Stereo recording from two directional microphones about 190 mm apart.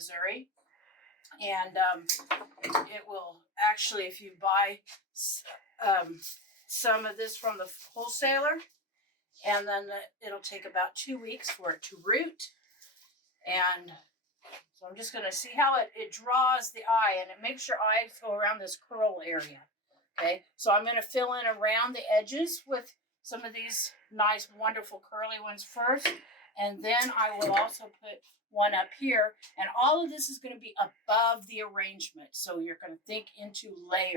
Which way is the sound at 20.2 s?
25° left (ahead or behind).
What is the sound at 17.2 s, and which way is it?
Speech, 15° left (ahead or behind).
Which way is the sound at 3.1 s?
20° left (ahead or behind).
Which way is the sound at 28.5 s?
30° left (ahead or behind).